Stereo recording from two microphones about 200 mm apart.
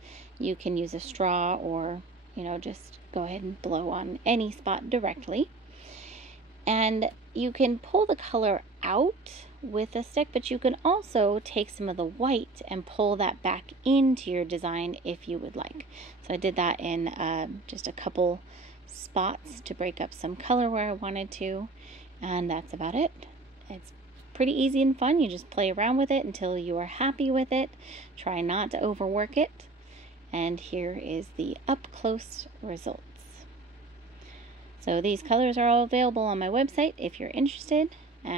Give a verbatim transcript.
You can use a straw or, you know, just go ahead and blow on any spot directly. And you can pull the color out with a stick, but you can also take some of the white and pull that back into your design if you would like. So I did that in uh, just a couple spots to break up some color where I wanted to, and that's about it. It's pretty easy and fun. You just play around with it until you are happy with it. Try not to overwork it. And here is the up-close results. So these colors are all available on my website if you're interested.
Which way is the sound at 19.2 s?
35° right (ahead or behind).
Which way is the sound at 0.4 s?
35° right (ahead or behind).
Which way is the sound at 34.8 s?
35° right (ahead or behind).